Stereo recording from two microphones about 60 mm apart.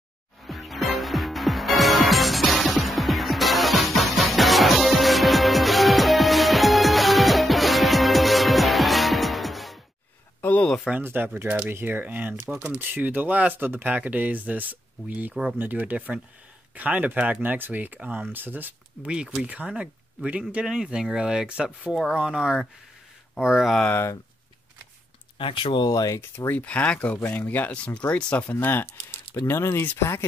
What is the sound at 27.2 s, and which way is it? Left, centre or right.
Speech, left.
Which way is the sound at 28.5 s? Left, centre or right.
Left.